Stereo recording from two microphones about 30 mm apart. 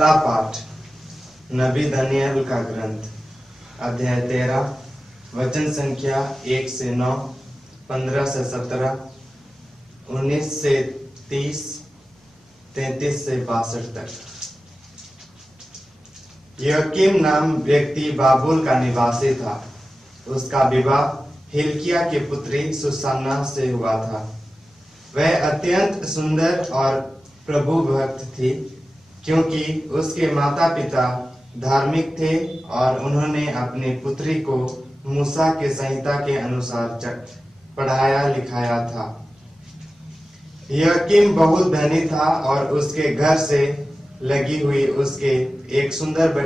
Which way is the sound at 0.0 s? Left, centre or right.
Centre.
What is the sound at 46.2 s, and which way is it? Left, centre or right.
Speech, centre.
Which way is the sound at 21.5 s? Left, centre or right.
Centre.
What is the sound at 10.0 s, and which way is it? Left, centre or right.
A man's voice, centre.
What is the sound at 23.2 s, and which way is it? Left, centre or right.
A man's voice, centre.